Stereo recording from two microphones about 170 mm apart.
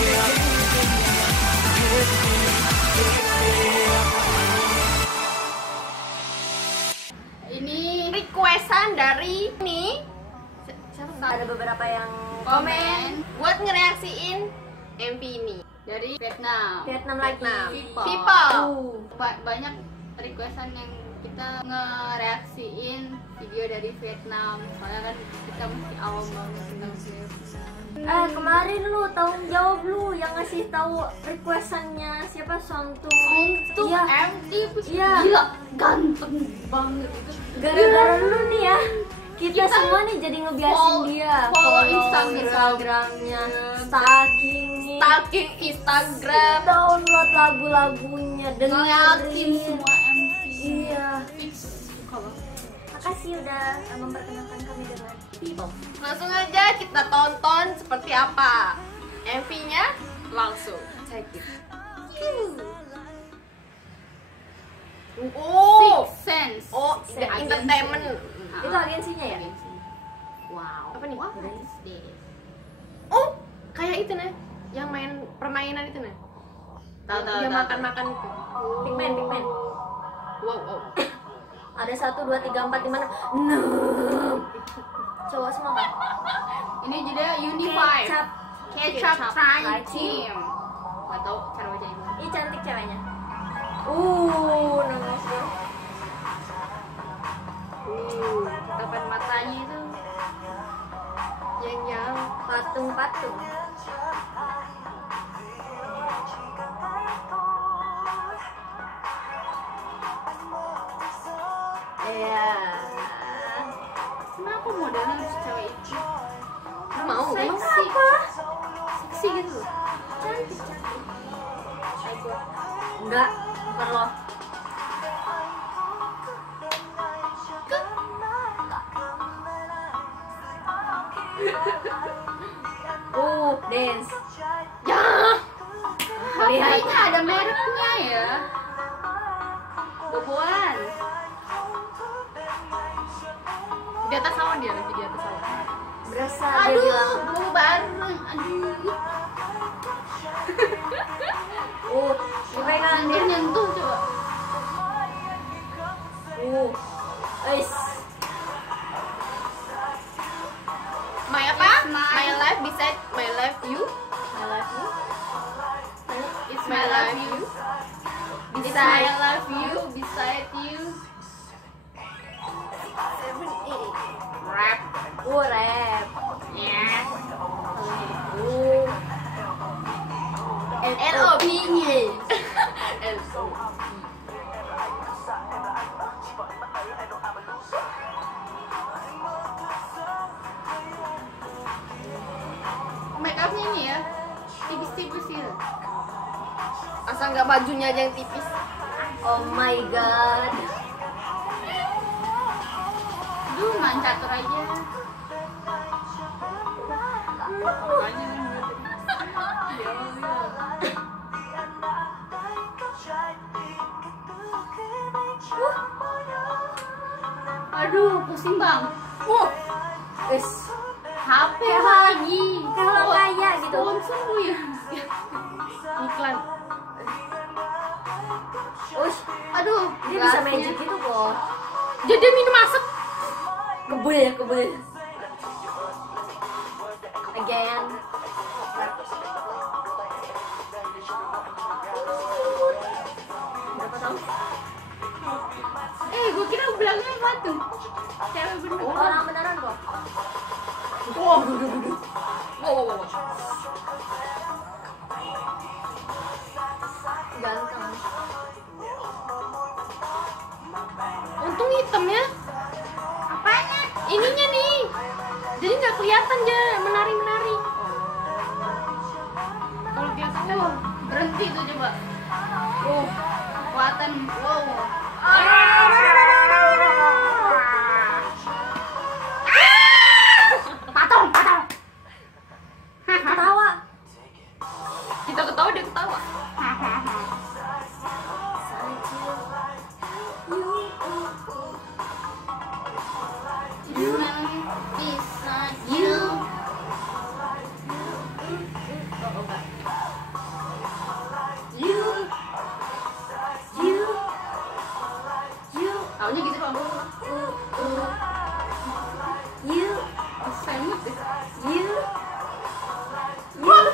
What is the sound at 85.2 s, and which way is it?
Speech, 10° right (ahead or behind).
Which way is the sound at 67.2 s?
10° right (ahead or behind).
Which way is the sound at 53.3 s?
15° right (ahead or behind).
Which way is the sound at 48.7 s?
20° left (ahead or behind).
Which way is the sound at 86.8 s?
15° left (ahead or behind).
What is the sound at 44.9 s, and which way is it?
A woman's voice, centre (ahead or behind).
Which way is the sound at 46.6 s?
15° right (ahead or behind).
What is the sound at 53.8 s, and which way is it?
A woman's voice, centre (ahead or behind).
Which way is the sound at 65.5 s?
Centre (ahead or behind).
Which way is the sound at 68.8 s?
10° right (ahead or behind).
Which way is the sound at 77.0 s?
15° left (ahead or behind).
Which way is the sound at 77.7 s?
Centre (ahead or behind).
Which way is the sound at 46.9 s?
Centre (ahead or behind).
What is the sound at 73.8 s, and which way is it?
A woman's voice, centre (ahead or behind).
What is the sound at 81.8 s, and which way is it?
A woman's voice, 10° right (ahead or behind).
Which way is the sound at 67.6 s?
Centre (ahead or behind).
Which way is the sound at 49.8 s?
Centre (ahead or behind).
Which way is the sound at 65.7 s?
20° left (ahead or behind).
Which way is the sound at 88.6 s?
15° left (ahead or behind).